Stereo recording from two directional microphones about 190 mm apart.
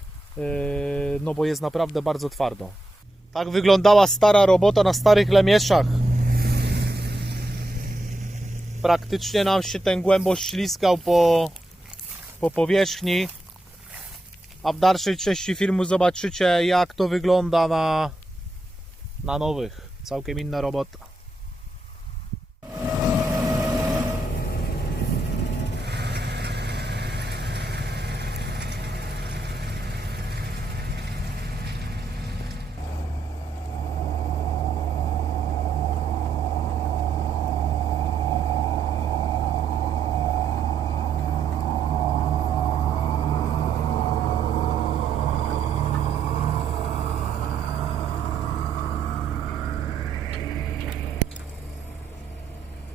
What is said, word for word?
no bo jest naprawdę bardzo twardo. Tak wyglądała stara robota na starych lemieszach. Praktycznie nam się ten głębo śliskał po, po powierzchni. A w dalszej części filmu zobaczycie, jak to wygląda na, na nowych. Całkiem inna robota.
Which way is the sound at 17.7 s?
Centre (ahead or behind).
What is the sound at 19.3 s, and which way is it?
Speech, 5° right (ahead or behind).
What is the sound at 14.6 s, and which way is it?
Speech, centre (ahead or behind).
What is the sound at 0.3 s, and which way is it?
Speech, 5° left (ahead or behind).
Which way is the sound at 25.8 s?
60° right (ahead or behind).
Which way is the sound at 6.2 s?
50° right (ahead or behind).